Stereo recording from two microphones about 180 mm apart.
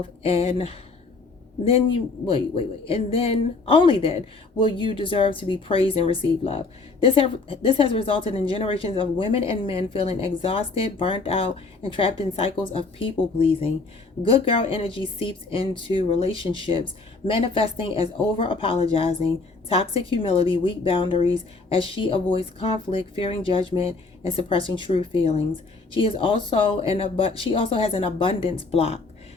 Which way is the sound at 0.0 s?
30° left (ahead or behind).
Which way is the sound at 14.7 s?
30° left (ahead or behind).